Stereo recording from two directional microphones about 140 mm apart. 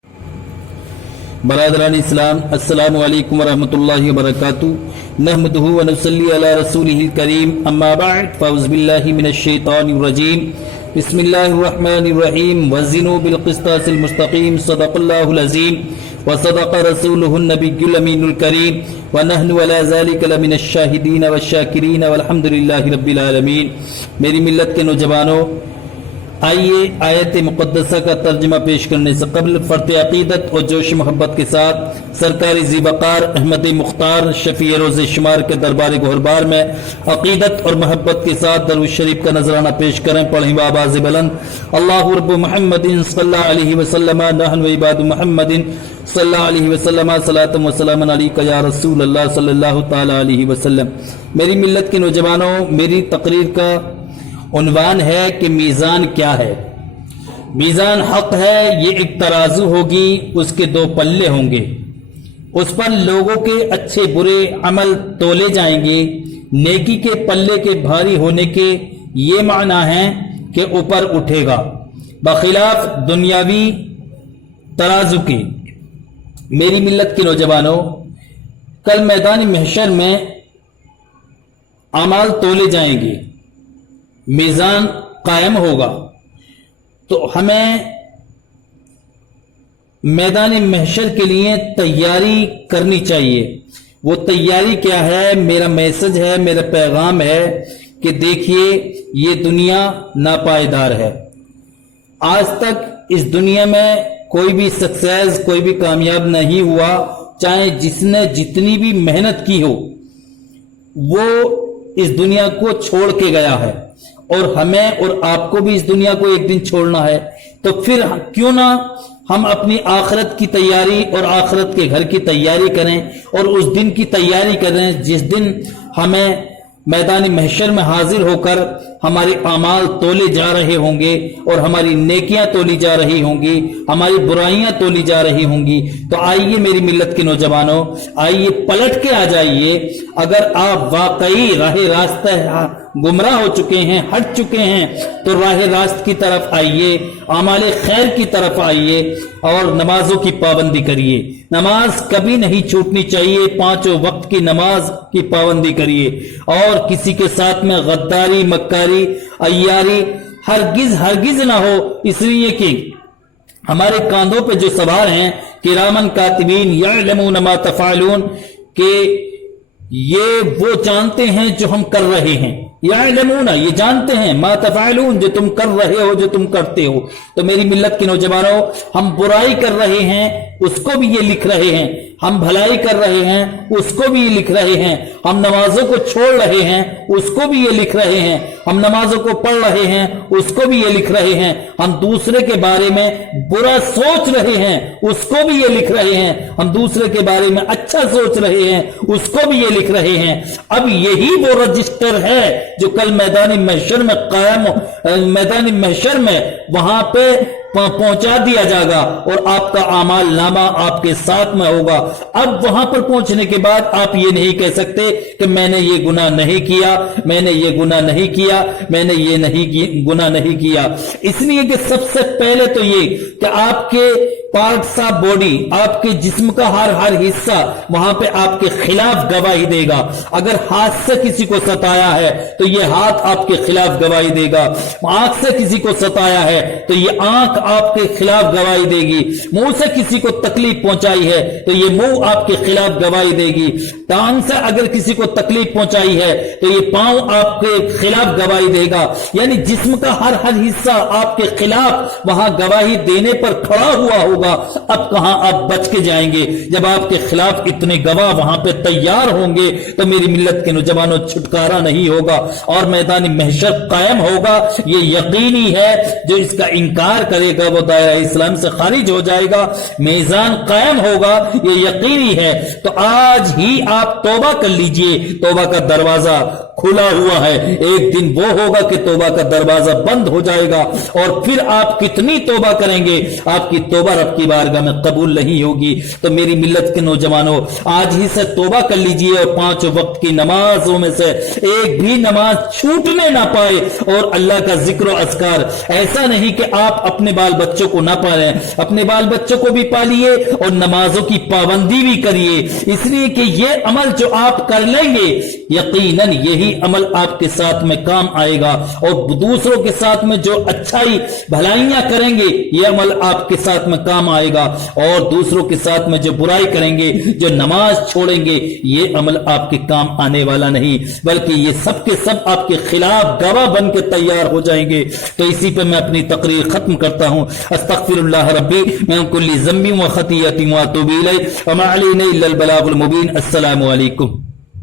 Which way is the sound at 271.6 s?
35° left (ahead or behind).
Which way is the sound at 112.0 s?
40° left (ahead or behind).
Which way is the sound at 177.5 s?
35° left (ahead or behind).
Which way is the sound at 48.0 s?
40° left (ahead or behind).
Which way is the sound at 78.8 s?
30° left (ahead or behind).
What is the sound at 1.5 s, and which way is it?
A man's voice, 55° left (ahead or behind).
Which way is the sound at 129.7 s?
40° left (ahead or behind).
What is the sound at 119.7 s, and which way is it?
A man's voice, 45° left (ahead or behind).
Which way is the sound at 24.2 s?
45° left (ahead or behind).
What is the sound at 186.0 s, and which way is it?
A man's voice, 40° left (ahead or behind).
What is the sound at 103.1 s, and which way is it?
A man's voice, 45° left (ahead or behind).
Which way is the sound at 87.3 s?
40° left (ahead or behind).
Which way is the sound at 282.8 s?
40° left (ahead or behind).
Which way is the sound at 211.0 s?
45° left (ahead or behind).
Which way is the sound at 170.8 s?
45° left (ahead or behind).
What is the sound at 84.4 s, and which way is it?
Mantra, 40° left (ahead or behind).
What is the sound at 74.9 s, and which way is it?
A man's voice, 45° left (ahead or behind).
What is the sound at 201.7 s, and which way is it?
A man's voice, 45° left (ahead or behind).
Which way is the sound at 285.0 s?
35° left (ahead or behind).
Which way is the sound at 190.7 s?
45° left (ahead or behind).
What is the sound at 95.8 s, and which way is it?
A man's voice, 50° left (ahead or behind).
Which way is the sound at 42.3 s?
40° left (ahead or behind).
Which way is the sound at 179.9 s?
40° left (ahead or behind).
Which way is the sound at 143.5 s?
40° left (ahead or behind).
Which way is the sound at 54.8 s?
45° left (ahead or behind).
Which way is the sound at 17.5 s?
40° left (ahead or behind).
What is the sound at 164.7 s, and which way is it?
A man's voice, 40° left (ahead or behind).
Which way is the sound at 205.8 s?
40° left (ahead or behind).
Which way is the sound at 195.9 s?
35° left (ahead or behind).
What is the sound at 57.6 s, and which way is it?
A man's voice, 35° left (ahead or behind).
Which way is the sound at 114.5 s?
40° left (ahead or behind).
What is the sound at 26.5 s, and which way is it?
A man's voice, 45° left (ahead or behind).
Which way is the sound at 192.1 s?
35° left (ahead or behind).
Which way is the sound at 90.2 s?
40° left (ahead or behind).